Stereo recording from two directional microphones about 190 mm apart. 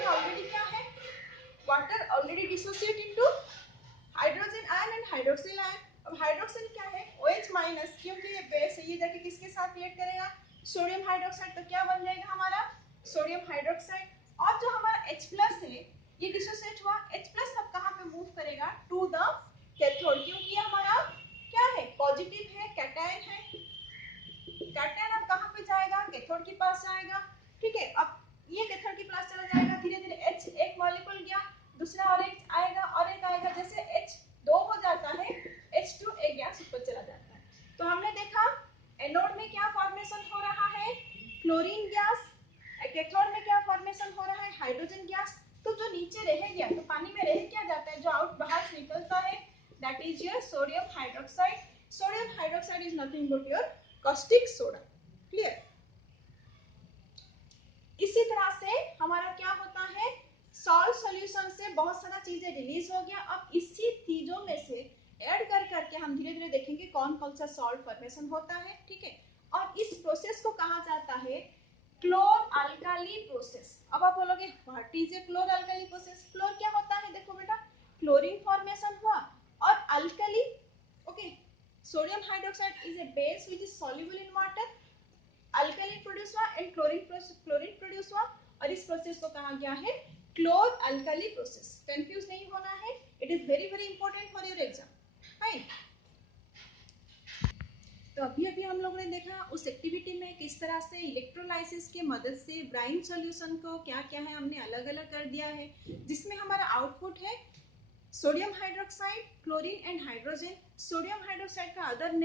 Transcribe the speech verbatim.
Already क्या है, water already dissociate into hydrogen ion and hydroxyl ion. अब hydroxyl क्या है, OH माइनस, क्योंकि ये बेस है, ये जाके किसके साथ रिएक्ट करेगा, सोडियम हाइड्रोक्साइड, तो क्या बन जाएगा हमारा सोडियम हाइड्रोक्साइड। और जो हमारा H प्लस है ये डिसोसिएट हुआ, H प्लस अब कहाँ पे मूव करेगा, टू द कैथोड, क्योंकि ये हमारा क्या है, पॉजिटिव है, कैटायन है। कैटायन अब कहाँ पे जाएगा, कैथोड के पास जाएगा, ठीक है। अब ये कैथोड के पास चला जाएगा, धीरे धीरे H एक मॉलिक्यूल गया, दूसरा और एक आएगा और एक आएगा, जैसे H दो हो जाता है, H टू एक गैस ऊपर चला जाता है। तो हमने देखा एनोड में क्या फॉर्मेशन हो रहा है, क्लोरीन गैस, कैथोड में क्या फॉर्मेशन हो रहा है, हाइड्रोजन गैस। तो जो नीचे रह गया, तो पानी में रह क्या जाता है, जो आउट बाहर से निकलता है, that is your sodium hydroxide. Sodium hydroxide is nothing but your caustic soda, clear. इसी तरह से हमारा क्या होता है, सॉल्ट सॉल्यूशन से बहुत सारा चीजें रिलीज हो गया। अब इसी चीजों में से ऐड कर करके हम धीरे धीरे देखेंगे कौन कौन सा सॉल्ट फॉर्मेशन होता है, ठीक है। और इस प्रोसेस को कहा जाता है क्लोर अल्काली प्रोसेस। अब आप बोलोगे what is a क्लोर alkali process. क्लोर क्या होता है, देखो बेटा, क्लोरीन फॉर्मेशन हुआ, और alkali, okay, sodium hydroxide is a base which is soluble in water, अल्कालिन produce हुआ एंड क्लोरीन क्लोरीन प्रोड्यूस हुआ, और इस प्रोसेस को कहा गया है क्लोर अल्काली प्रोसेस। कंफ्यूज नहीं होना है, it is very very important for your exam, fine. तो अभी अभी हम लोगों ने देखा उस एक्टिविटी में किस तरह से इलेक्ट्रोलाइसिस के मदद से ब्राइन सॉल्यूशन को क्या क्या है हमने अलग अलग कर दिया है, जिसमें हमारा आउटपुट है sodium hydroxide, chlorine and hydrogen. Sodium hydroxide का अदर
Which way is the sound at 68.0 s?
20° left (ahead or behind).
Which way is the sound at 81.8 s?
20° left (ahead or behind).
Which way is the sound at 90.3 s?
30° left (ahead or behind).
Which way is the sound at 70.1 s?
25° left (ahead or behind).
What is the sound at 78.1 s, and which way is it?
A woman's voice, 25° left (ahead or behind).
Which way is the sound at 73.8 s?
25° left (ahead or behind).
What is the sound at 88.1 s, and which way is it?
A woman's voice, 15° left (ahead or behind).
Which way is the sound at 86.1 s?
10° left (ahead or behind).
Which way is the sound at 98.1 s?
15° left (ahead or behind).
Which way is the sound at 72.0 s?
Centre (ahead or behind).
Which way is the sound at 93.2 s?
15° left (ahead or behind).